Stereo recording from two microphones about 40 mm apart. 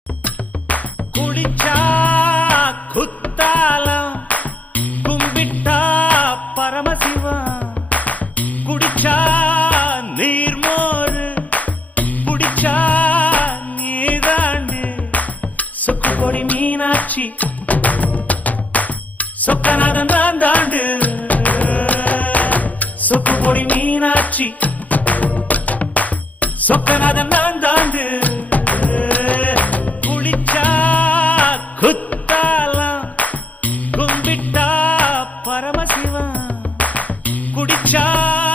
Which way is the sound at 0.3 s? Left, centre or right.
Left.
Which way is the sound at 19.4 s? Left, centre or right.
Left.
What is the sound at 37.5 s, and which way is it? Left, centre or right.
Music, left.